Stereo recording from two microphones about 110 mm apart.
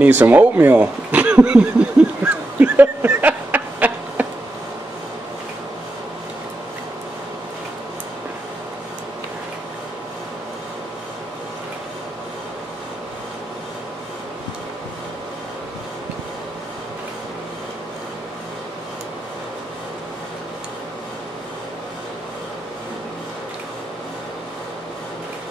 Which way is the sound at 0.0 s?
15° right (ahead or behind).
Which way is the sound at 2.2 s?
15° right (ahead or behind).